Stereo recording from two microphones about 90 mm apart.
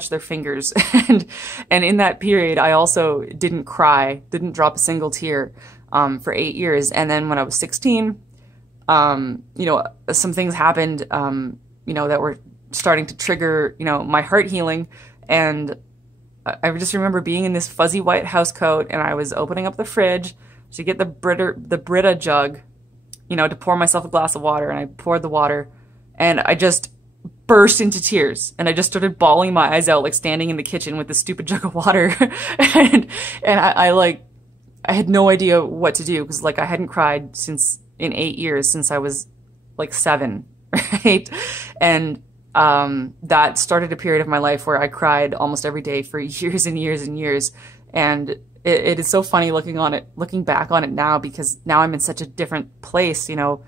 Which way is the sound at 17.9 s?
25° right (ahead or behind).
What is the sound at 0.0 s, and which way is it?
A woman's voice, 25° right (ahead or behind).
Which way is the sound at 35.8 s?
30° right (ahead or behind).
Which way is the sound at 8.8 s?
45° right (ahead or behind).